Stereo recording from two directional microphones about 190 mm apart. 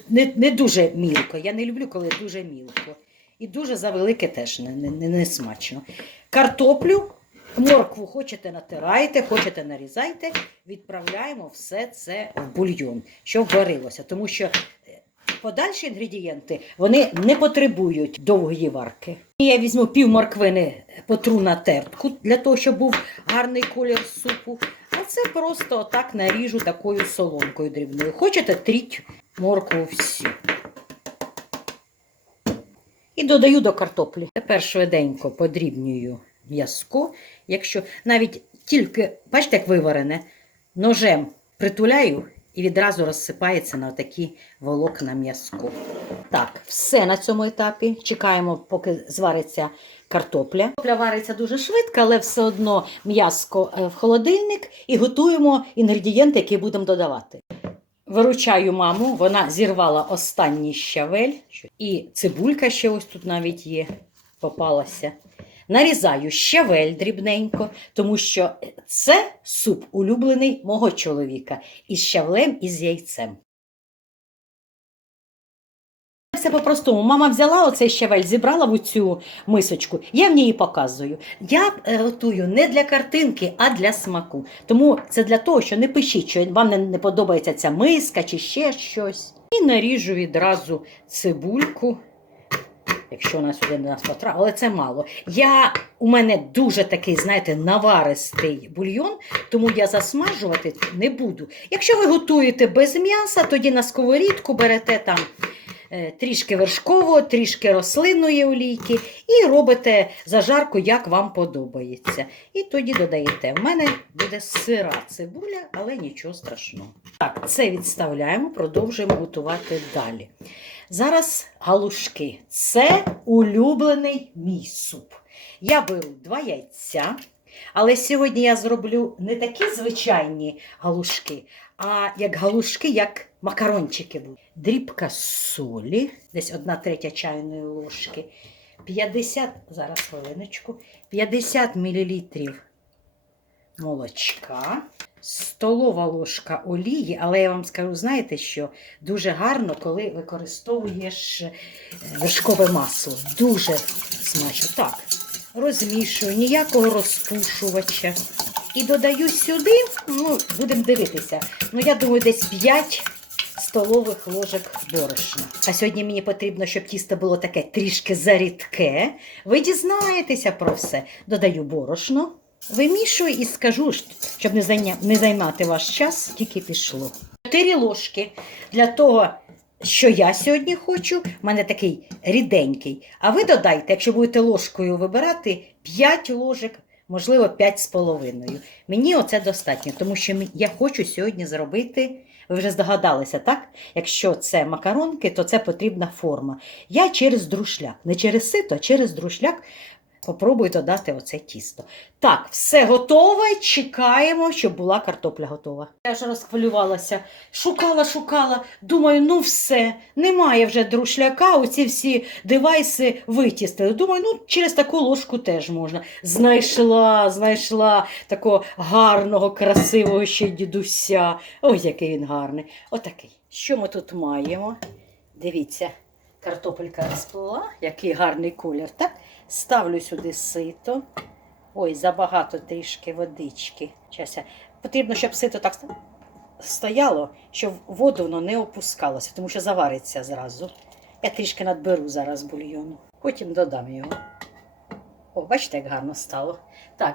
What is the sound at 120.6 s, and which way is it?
Speech, 45° left (ahead or behind).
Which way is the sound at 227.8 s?
45° right (ahead or behind).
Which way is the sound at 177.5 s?
50° left (ahead or behind).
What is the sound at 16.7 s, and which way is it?
Speech, 30° left (ahead or behind).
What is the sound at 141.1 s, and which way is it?
Speech, 50° left (ahead or behind).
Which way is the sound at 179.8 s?
50° left (ahead or behind).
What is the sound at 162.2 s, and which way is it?
Speech, 50° left (ahead or behind).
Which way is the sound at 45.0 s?
50° left (ahead or behind).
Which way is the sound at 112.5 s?
50° left (ahead or behind).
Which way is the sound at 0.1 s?
50° left (ahead or behind).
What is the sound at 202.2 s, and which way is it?
Speech, 45° left (ahead or behind).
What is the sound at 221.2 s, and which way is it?
Speech, 45° left (ahead or behind).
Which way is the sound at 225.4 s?
40° right (ahead or behind).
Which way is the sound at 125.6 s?
45° left (ahead or behind).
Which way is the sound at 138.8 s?
50° left (ahead or behind).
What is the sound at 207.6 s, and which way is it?
Speech, 50° left (ahead or behind).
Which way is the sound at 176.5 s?
20° left (ahead or behind).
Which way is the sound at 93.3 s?
50° left (ahead or behind).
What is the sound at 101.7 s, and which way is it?
Speech, 50° left (ahead or behind).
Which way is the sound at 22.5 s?
50° left (ahead or behind).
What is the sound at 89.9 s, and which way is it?
Speech, 45° left (ahead or behind).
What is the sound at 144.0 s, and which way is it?
Speech, 50° left (ahead or behind).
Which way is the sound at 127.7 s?
50° left (ahead or behind).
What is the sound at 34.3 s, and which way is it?
Speech, 50° left (ahead or behind).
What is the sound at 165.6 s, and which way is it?
Speech, 50° left (ahead or behind).